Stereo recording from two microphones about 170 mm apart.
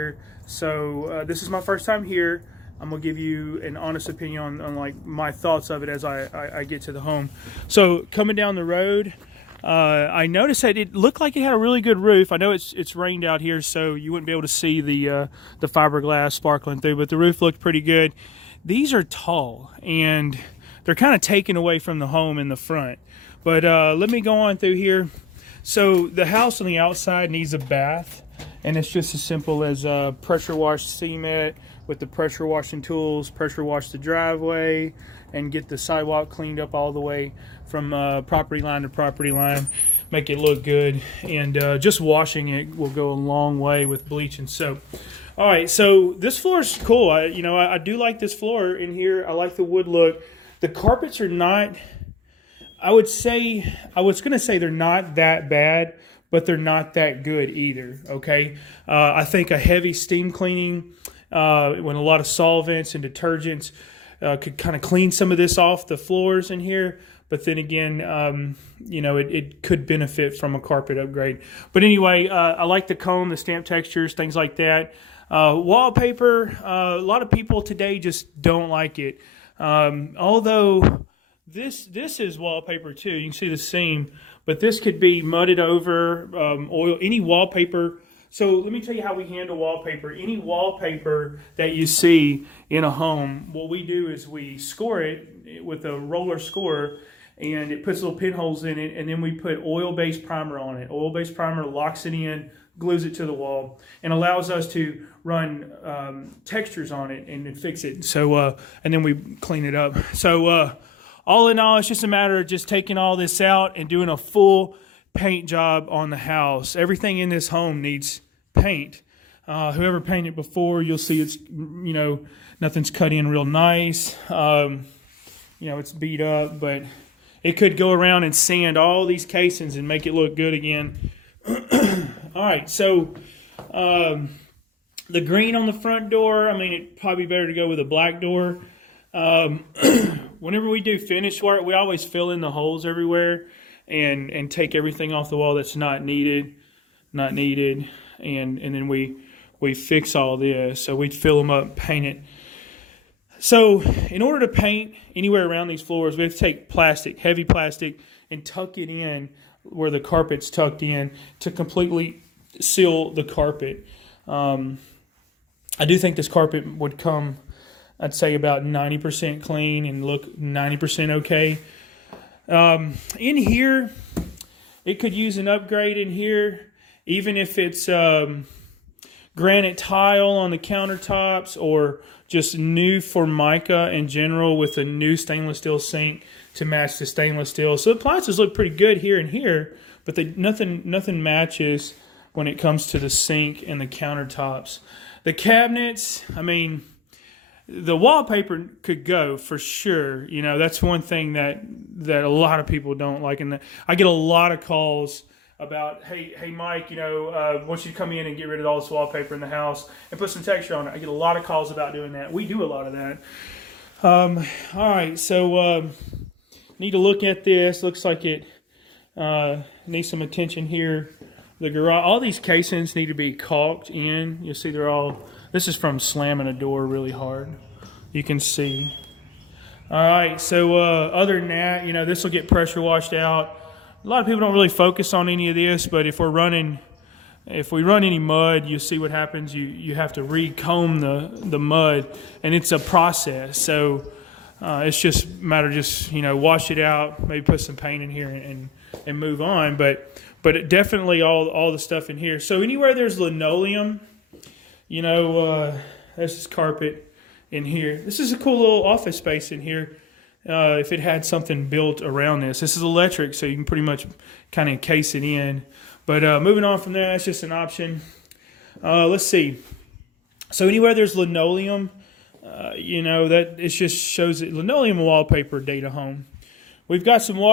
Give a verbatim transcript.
So uh, this is my first time here. I'm gonna give you an honest opinion on, on like my thoughts of it as I, I, I get to the home. So coming down the road, uh, I noticed that it looked like it had a really good roof. I know it's it's rained out here, so you wouldn't be able to see the uh, the fiberglass sparkling through, but the roof looked pretty good. These are tall and they're kind of taken away from the home in the front. But uh, let me go on through here. So the house on the outside needs a bath, and it's just as simple as uh, pressure wash cement with the pressure washing tools, pressure wash the driveway, and get the sidewalk cleaned up all the way from uh, property line to property line, make it look good, and uh, just washing it will go a long way with bleach and soap. All right, so this floor is cool. I, you know, I, I do like this floor in here. I like the wood look. The carpets are not, I would say, I was going to say they're not that bad, but they're not that good either, okay? Uh, I think a heavy steam cleaning, uh, when a lot of solvents and detergents uh, could kind of clean some of this off the floors in here. But then again, um, you know, it, it could benefit from a carpet upgrade. But anyway, uh, I like the comb, the stamp textures, things like that. Uh, wallpaper, uh, a lot of people today just don't like it. Um, although this this is wallpaper too. You can see the seam, but this could be mudded over, um, oil, any wallpaper. So let me tell you how we handle wallpaper. Any wallpaper that you see in a home, what we do is we score it with a roller scorer, and it puts little pinholes in it, and then we put oil-based primer on it. Oil-based primer locks it in, glues it to the wall, and allows us to run um, textures on it and fix it. So, uh, and then we clean it up. So, uh, all in all, it's just a matter of just taking all this out and doing a full paint job on the house. Everything in this home needs paint. Uh, whoever painted before, you'll see it's, you know, nothing's cut in real nice. Um, you know, it's beat up, but it could go around and sand all these casings and make it look good again. All right, so um, the green on the front door, I mean, it'd probably be better to go with a black door. Um, whenever we do finish work, we always fill in the holes everywhere and, and take everything off the wall that's not needed, not needed, and, and then we, we fix all this. So we'd fill them up, paint it. So in order to paint anywhere around these floors, we have to take plastic, heavy plastic, and tuck it in where the carpet's tucked in to completely seal the carpet. Um, I do think this carpet would come, I'd say, about ninety percent clean and look ninety percent okay. Um, in here, it could use an upgrade in here, even if it's um, granite tile on the countertops or just new Formica in general with a new stainless steel sink to match the stainless steel. So the appliances look pretty good here and here, but they, nothing nothing matches when it comes to the sink and the countertops. The cabinets, I mean, the wallpaper could go for sure. You know, that's one thing that that a lot of people don't like. And I get a lot of calls about, hey, hey, Mike, you know, uh, I want you to come in and get rid of all this wallpaper in the house and put some texture on it. I get a lot of calls about doing that. We do a lot of that. Um, all right, so um, need to look at this. Looks like it uh, needs some attention here. The garage, all these casings need to be caulked in. You'll see they're all, this is from slamming a door really hard. You can see. All right, so uh, other than that, you know, this will get pressure washed out. A lot of people don't really focus on any of this, but if we're running, if we run any mud, you see what happens. You you have to re-comb the, the mud, and it's a process. So uh, it's just a matter of just, you know, wash it out, maybe put some paint in here and, and, and move on. But but it definitely all, all the stuff in here. So anywhere there's linoleum, you know, uh, this is carpet in here. This is a cool little office space in here. Uh, if it had something built around this. This is electric, so you can pretty much kind of encase it in. But uh, moving on from there, that's just an option. Uh, let's see. So anywhere there's linoleum, uh, you know, that it just shows that linoleum wallpaper data home. We've got some wall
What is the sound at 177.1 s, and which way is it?
A man's voice, 45° left (ahead or behind).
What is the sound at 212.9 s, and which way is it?
Speech, 75° left (ahead or behind).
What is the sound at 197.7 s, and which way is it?
Speech, 40° left (ahead or behind).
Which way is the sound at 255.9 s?
40° left (ahead or behind).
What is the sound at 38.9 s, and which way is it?
Speech, 55° left (ahead or behind).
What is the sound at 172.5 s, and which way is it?
Speech, 60° left (ahead or behind).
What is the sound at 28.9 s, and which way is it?
Speech, 5° right (ahead or behind).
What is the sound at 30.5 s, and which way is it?
Speech, 20° left (ahead or behind).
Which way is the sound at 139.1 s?
50° left (ahead or behind).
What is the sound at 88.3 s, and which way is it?
Speech, 65° left (ahead or behind).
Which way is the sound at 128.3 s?
65° left (ahead or behind).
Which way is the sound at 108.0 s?
90° left.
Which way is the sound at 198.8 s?
40° left (ahead or behind).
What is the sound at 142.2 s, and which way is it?
Speech, 30° left (ahead or behind).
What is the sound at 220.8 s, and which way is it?
Speech, 25° left (ahead or behind).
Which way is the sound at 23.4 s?
40° left (ahead or behind).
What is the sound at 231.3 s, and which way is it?
A man's voice, 20° left (ahead or behind).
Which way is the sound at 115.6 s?
60° left (ahead or behind).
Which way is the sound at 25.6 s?
60° left (ahead or behind).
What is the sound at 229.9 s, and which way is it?
Speech, 35° left (ahead or behind).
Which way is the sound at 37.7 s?
30° left (ahead or behind).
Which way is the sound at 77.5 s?
65° left (ahead or behind).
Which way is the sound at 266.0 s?
50° left (ahead or behind).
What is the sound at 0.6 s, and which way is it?
Speech, 20° left (ahead or behind).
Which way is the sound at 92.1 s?
5° right (ahead or behind).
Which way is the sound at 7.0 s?
50° left (ahead or behind).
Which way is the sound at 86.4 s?
50° left (ahead or behind).